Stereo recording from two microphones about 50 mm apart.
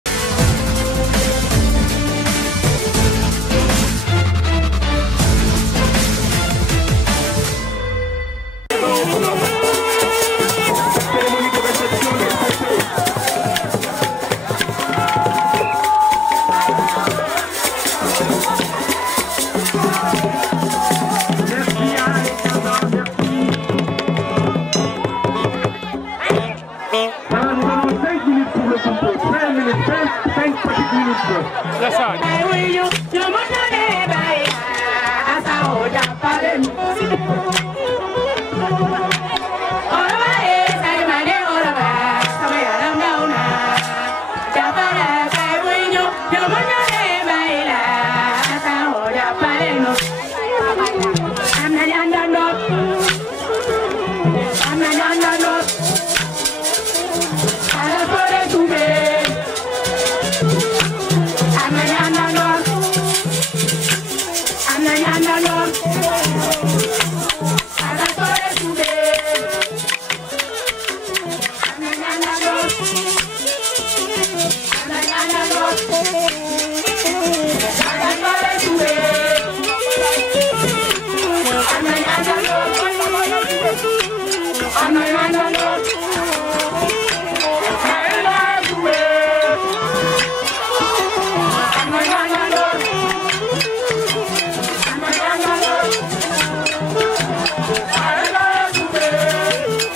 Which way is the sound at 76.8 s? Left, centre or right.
Centre.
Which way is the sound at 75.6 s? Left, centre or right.
Left.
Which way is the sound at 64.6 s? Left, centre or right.
Centre.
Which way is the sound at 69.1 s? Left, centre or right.
Left.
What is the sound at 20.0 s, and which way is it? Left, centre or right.
Music, centre.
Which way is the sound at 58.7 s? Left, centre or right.
Left.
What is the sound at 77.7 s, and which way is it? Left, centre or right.
Music, left.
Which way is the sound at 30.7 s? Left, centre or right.
Centre.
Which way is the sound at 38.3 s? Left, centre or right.
Centre.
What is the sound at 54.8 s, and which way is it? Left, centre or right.
Music, left.